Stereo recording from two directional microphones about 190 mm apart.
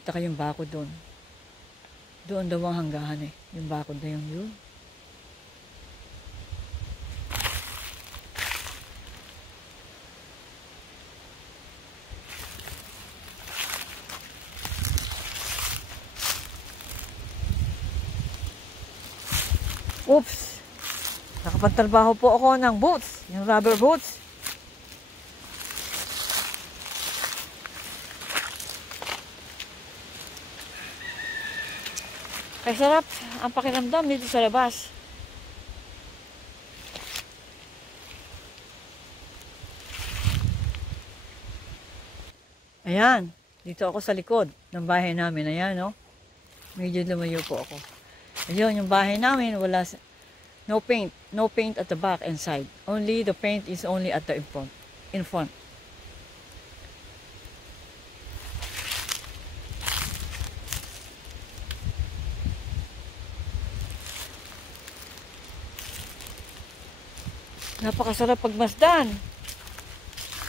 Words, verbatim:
Taka yung bakod doon. Doon daw ang hanggahan eh. Yung bakod na yung yun. Oops! Nakapagtrabaho po ako ng boots. Yung rubber boots. Ay sarap ang pakiramdam dito sa labas. Ayan. Dito ako sa likod ng bahay namin. Ayan, no? Medyo lumayo po ako. Ayun, yung bahay namin, wala, no paint. No paint at the back and side. Only the paint is only at the in front. In front. Napakasarap pagmasdan.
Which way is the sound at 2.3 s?
Centre (ahead or behind).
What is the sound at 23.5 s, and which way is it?
Speech, 5° left (ahead or behind).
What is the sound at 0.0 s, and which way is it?
Speech, 5° left (ahead or behind).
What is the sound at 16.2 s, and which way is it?
Walk, 5° left (ahead or behind).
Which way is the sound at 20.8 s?
10° right (ahead or behind).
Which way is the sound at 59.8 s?
5° right (ahead or behind).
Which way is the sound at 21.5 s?
5° left (ahead or behind).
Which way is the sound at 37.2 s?
Centre (ahead or behind).